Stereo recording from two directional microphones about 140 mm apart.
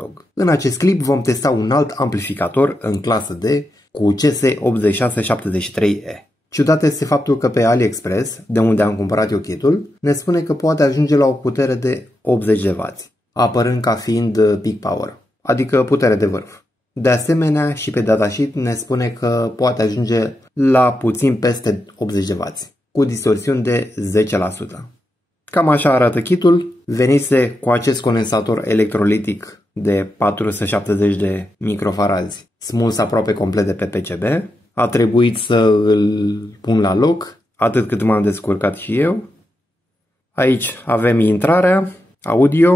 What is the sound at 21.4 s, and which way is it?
Speech, 30° left (ahead or behind).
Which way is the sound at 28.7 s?
15° left (ahead or behind).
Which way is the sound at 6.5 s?
25° left (ahead or behind).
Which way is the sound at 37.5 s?
15° left (ahead or behind).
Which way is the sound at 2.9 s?
25° left (ahead or behind).